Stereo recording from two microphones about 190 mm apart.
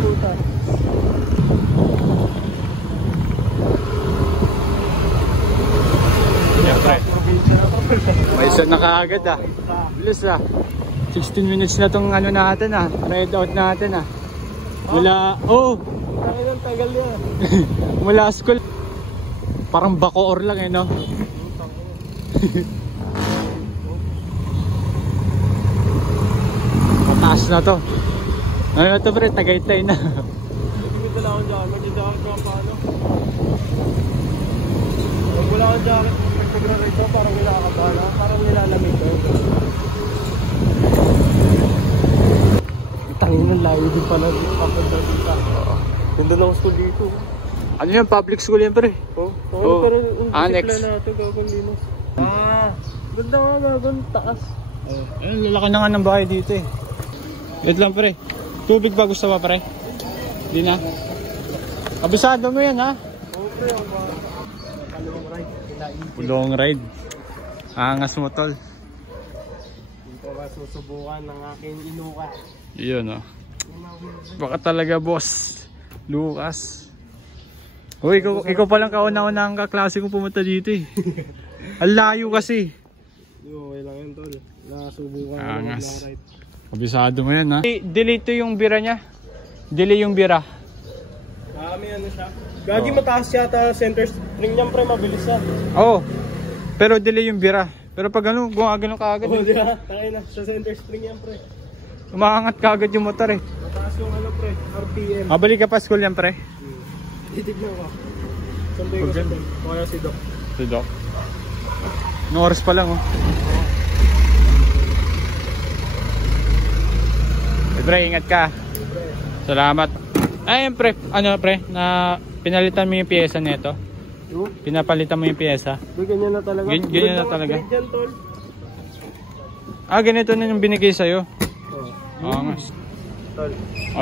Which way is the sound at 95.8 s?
10° right (ahead or behind).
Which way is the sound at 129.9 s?
10° right (ahead or behind).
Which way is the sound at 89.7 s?
Centre (ahead or behind).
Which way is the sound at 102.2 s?
15° right (ahead or behind).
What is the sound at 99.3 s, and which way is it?
A man's voice, 45° left (ahead or behind).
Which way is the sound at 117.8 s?
15° right (ahead or behind).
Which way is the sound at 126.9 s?
10° right (ahead or behind).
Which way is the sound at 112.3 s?
20° right (ahead or behind).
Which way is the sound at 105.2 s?
25° right (ahead or behind).